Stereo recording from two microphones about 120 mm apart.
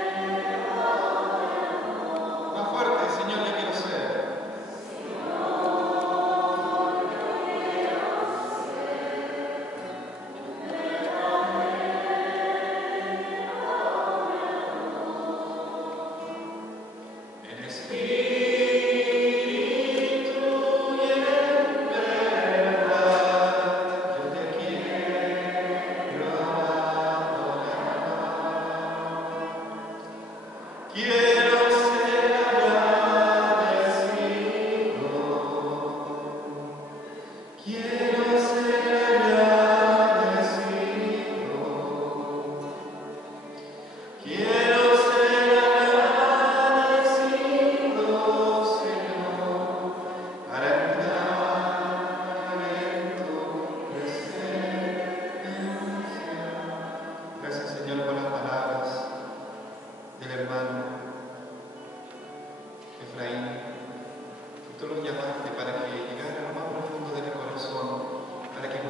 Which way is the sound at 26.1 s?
5° right (ahead or behind).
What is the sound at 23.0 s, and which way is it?
Chant, 5° right (ahead or behind).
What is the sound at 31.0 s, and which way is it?
Mantra, 5° right (ahead or behind).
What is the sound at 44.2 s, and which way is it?
Chant, 5° right (ahead or behind).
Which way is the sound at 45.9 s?
5° right (ahead or behind).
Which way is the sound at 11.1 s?
5° right (ahead or behind).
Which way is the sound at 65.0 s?
5° right (ahead or behind).